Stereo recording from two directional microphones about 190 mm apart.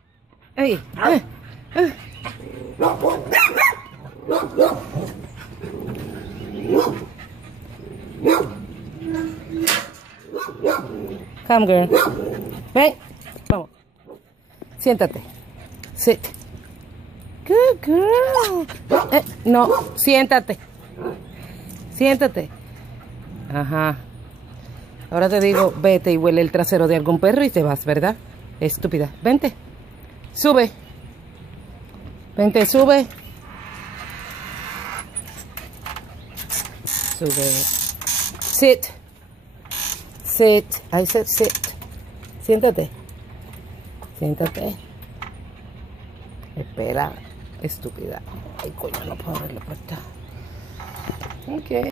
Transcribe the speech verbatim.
Ê, ê, ê. Come, girl. Ven. Vamos. Siéntate. Sit. Good girl. Eh, no, siéntate. Siéntate. Ajá. Ahora te digo, vete y huele el trasero de algún perro y te vas, ¿verdad? Estúpida. Vente. Sube. Vente, sube. Sube. Sit. Sit. I said sit. Siéntate. Siéntate. Espera. Estúpida. Ay, coño, no puedo abrir la puerta. Ok.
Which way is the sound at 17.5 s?
10° left (ahead or behind).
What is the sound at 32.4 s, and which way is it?
Speech, 5° left (ahead or behind).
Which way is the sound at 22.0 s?
Centre (ahead or behind).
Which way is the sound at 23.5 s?
5° left (ahead or behind).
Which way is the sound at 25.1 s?
5° left (ahead or behind).